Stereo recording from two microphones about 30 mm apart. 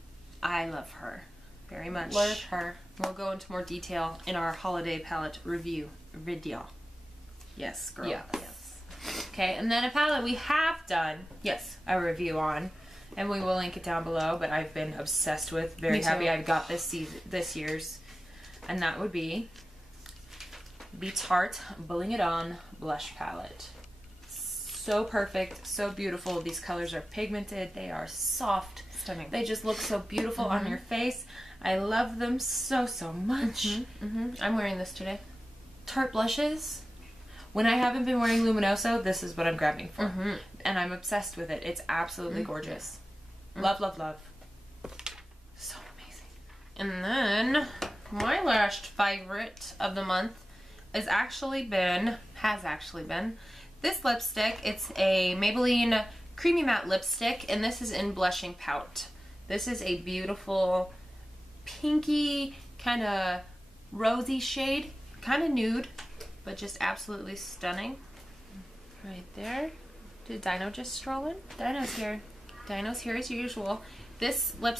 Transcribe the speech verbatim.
I love her very much. Love her. We'll go into more detail in our holiday palette review video. Yes, girl. Yes. yes. Okay, and then a palette we have done yes a review on, and we will link it down below, but I've been obsessed with. Very Me happy too. I've got this season, this year's, and that would be the Tarte Bling It On blush palette. So perfect, so beautiful. These colors are pigmented, they are soft, stunning. They just look so beautiful mm-hmm. on your face. I love them so so much. Mm-hmm. Mm-hmm. I'm wearing this today. Tarte blushes, when I haven't been wearing Luminoso, this is what I'm grabbing for. Mm-hmm. And I'm obsessed with it. It's absolutely mm-hmm. gorgeous. Mm-hmm. Love, love, love. So amazing. And then my last favorite of the month has actually been, has actually been, this lipstick. It's a Maybelline Creamy Matte Lipstick, and this is in Blushing Pout. This is a beautiful pinky, kind of rosy shade, kind of nude, but just absolutely stunning. Right there. Did Dino just stroll in? Dino's here. Dino's here as usual. This lipstick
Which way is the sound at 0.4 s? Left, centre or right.
Centre.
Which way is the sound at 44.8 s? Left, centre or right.
Centre.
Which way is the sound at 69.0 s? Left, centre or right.
Centre.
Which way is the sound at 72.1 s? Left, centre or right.
Centre.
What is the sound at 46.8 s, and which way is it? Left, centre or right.
Speech, centre.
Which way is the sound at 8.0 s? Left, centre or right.
Centre.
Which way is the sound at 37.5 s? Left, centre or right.
Centre.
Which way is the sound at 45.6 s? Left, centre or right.
Centre.